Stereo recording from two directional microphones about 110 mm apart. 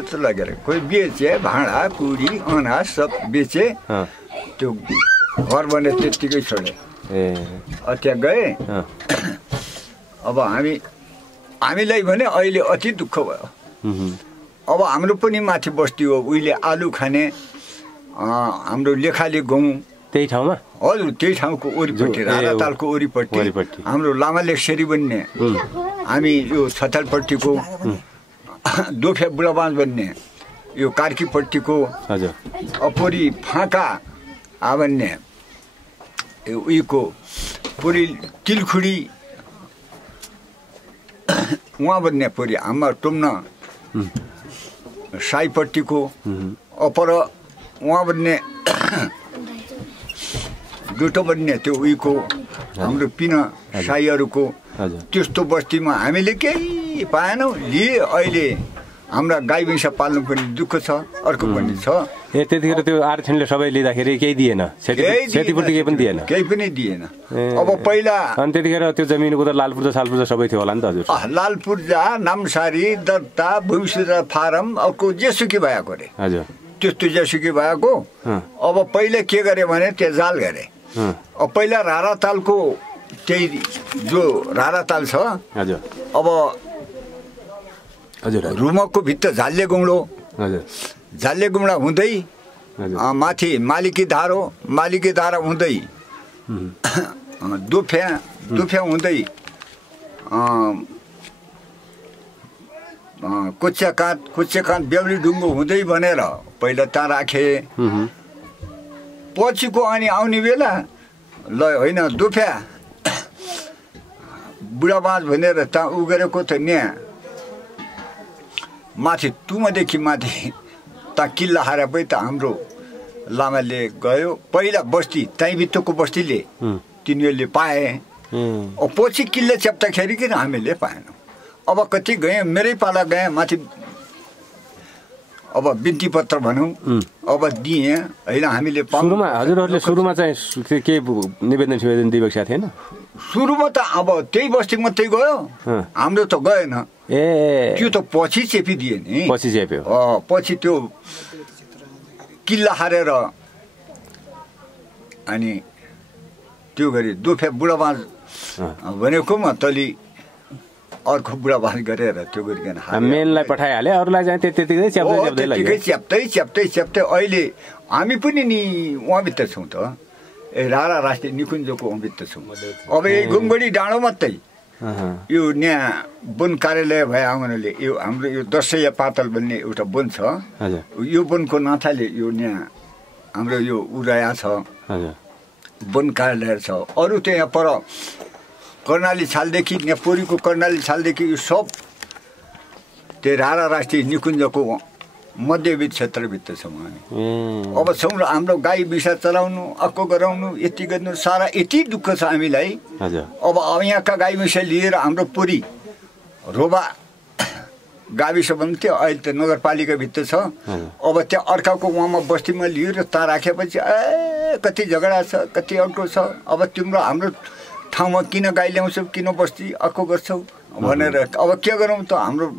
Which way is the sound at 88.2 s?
Centre (ahead or behind).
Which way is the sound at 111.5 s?
5° right (ahead or behind).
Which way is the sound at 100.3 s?
Centre (ahead or behind).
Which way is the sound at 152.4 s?
5° right (ahead or behind).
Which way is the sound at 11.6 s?
5° right (ahead or behind).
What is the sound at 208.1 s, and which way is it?
Speech, centre (ahead or behind).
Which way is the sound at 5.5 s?
5° right (ahead or behind).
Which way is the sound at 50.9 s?
5° right (ahead or behind).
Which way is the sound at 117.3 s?
40° left (ahead or behind).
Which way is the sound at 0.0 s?
5° right (ahead or behind).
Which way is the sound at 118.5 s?
Centre (ahead or behind).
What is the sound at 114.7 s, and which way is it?
A man's voice, 5° right (ahead or behind).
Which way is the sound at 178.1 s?
5° right (ahead or behind).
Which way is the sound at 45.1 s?
5° right (ahead or behind).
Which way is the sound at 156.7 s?
10° right (ahead or behind).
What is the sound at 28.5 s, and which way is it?
Speech, 5° right (ahead or behind).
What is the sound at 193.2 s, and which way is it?
A man's voice, 10° right (ahead or behind).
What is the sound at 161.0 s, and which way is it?
Speech, 10° right (ahead or behind).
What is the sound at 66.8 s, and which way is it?
A man's voice, 10° right (ahead or behind).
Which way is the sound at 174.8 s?
5° left (ahead or behind).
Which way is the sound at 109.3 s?
5° right (ahead or behind).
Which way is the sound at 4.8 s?
50° right (ahead or behind).